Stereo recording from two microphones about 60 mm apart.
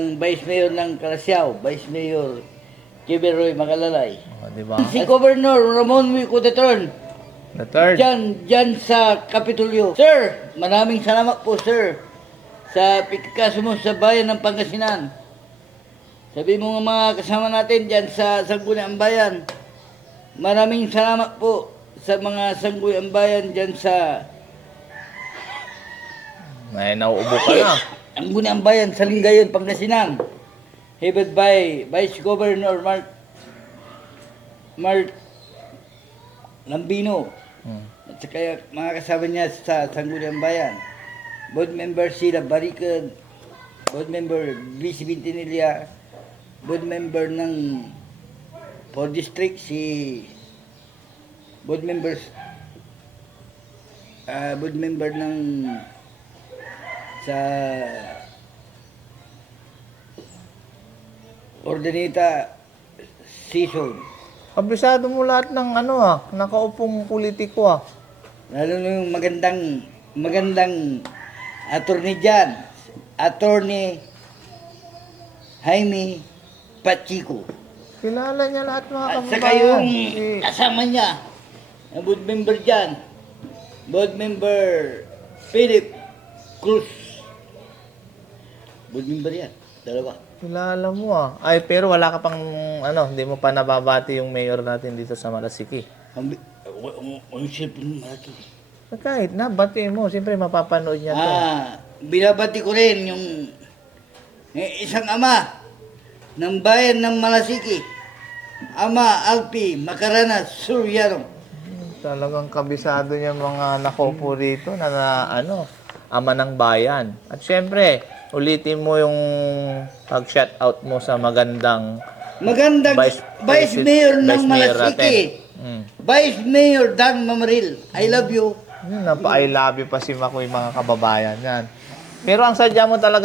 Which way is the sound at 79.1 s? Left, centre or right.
Left.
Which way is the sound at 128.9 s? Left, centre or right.
Left.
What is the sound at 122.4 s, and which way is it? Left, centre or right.
A man's voice, centre.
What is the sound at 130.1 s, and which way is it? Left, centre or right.
Speech, left.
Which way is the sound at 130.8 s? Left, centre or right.
Left.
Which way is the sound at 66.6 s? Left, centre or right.
Left.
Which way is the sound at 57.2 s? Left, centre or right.
Left.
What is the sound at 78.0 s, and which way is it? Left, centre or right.
A woman's voice, left.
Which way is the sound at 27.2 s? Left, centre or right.
Centre.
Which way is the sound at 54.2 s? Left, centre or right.
Centre.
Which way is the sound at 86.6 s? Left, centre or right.
Centre.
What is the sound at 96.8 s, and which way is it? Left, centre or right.
A man's voice, centre.